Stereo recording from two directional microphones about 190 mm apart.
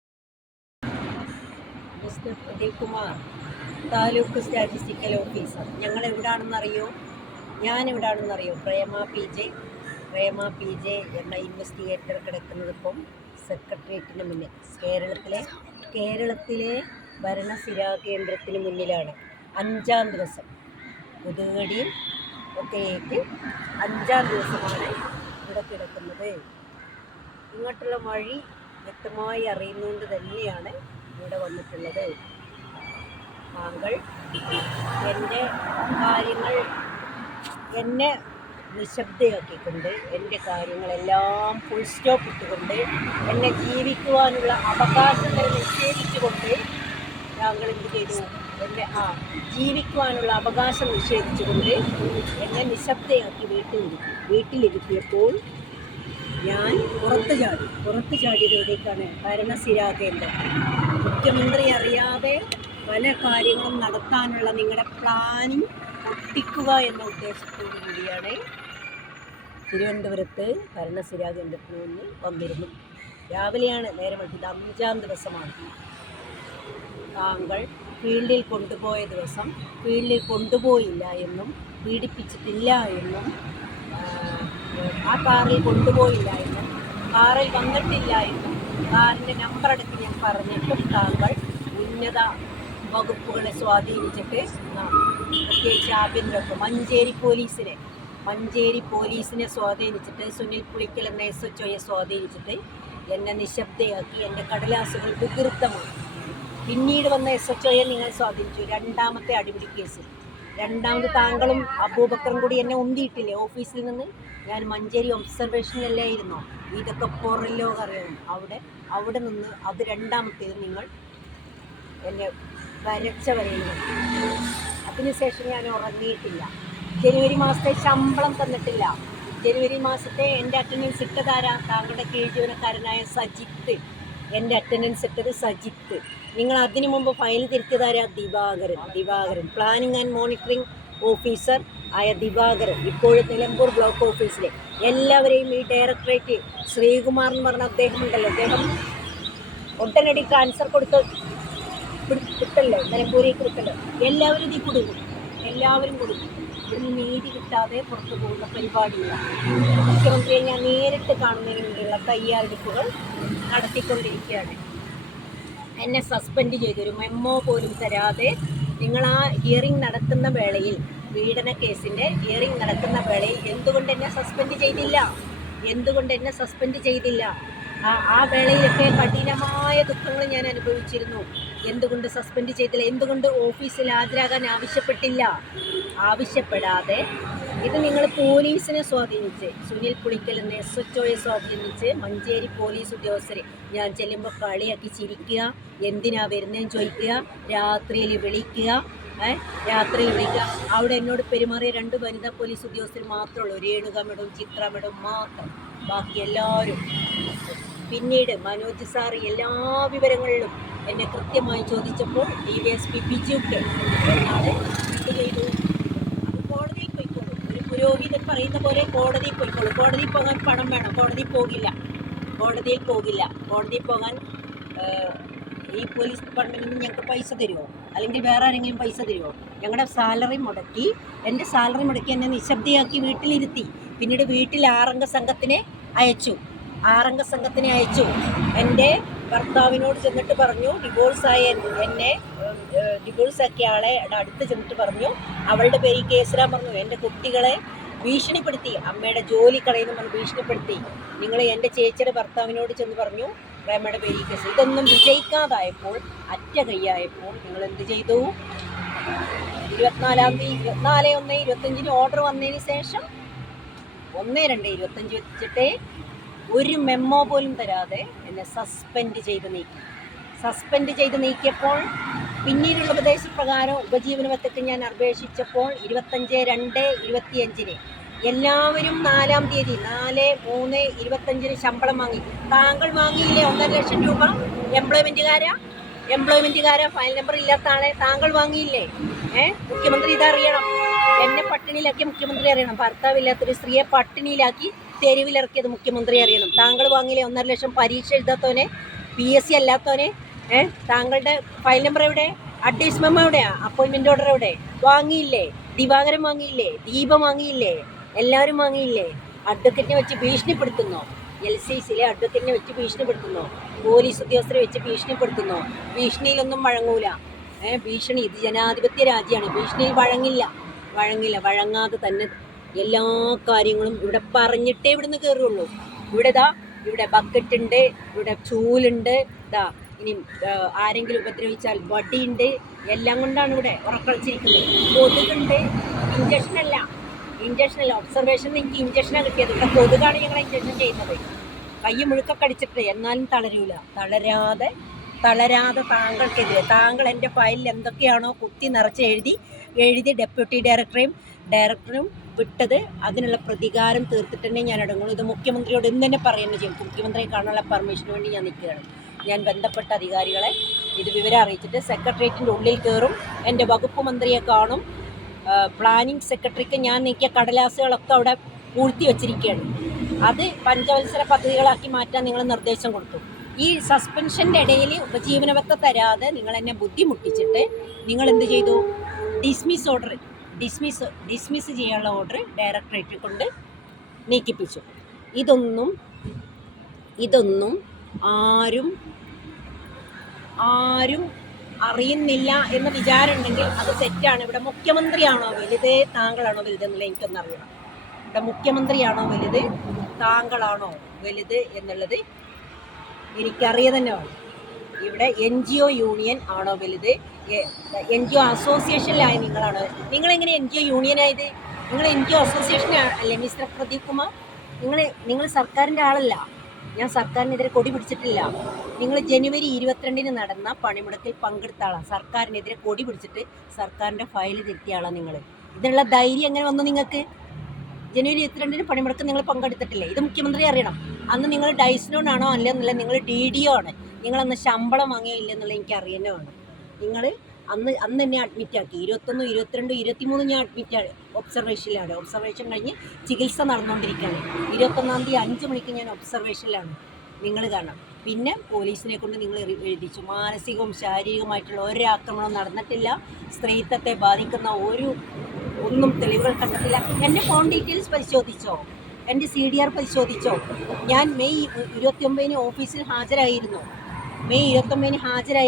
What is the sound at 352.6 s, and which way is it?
Speech, 35° left (ahead or behind).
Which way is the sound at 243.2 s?
40° left (ahead or behind).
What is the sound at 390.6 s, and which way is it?
A woman's voice, 20° left (ahead or behind).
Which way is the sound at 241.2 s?
45° left (ahead or behind).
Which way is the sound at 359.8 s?
20° left (ahead or behind).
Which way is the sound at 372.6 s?
30° left (ahead or behind).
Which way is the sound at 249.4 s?
15° left (ahead or behind).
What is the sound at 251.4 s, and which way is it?
Speech, 20° left (ahead or behind).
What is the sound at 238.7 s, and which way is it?
Speech, 45° left (ahead or behind).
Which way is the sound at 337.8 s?
20° left (ahead or behind).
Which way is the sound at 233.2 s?
60° left (ahead or behind).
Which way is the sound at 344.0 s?
50° left (ahead or behind).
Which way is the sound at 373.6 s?
45° left (ahead or behind).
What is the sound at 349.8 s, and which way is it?
Speech, 60° left (ahead or behind).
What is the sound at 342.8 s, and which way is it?
Speech, 15° left (ahead or behind).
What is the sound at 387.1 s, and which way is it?
A woman's voice, 40° left (ahead or behind).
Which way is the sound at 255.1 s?
15° left (ahead or behind).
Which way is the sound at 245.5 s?
35° left (ahead or behind).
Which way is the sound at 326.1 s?
15° left (ahead or behind).